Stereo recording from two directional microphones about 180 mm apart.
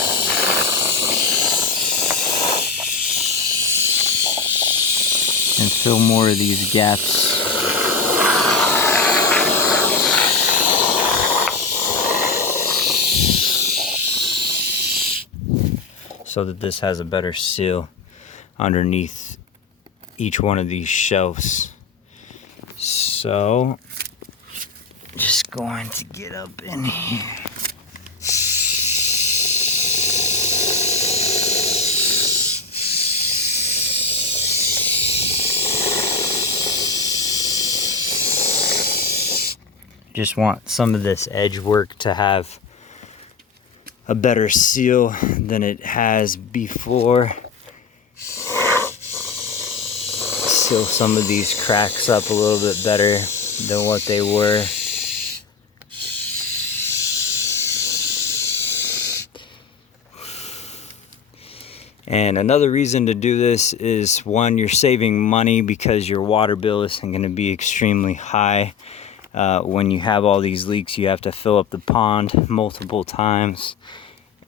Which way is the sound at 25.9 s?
15° left (ahead or behind).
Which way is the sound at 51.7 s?
30° left (ahead or behind).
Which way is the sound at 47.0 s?
35° left (ahead or behind).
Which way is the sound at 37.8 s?
20° right (ahead or behind).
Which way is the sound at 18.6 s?
35° left (ahead or behind).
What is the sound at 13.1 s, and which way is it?
Snake, 35° left (ahead or behind).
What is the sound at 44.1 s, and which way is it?
Speech, 45° left (ahead or behind).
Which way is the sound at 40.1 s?
10° right (ahead or behind).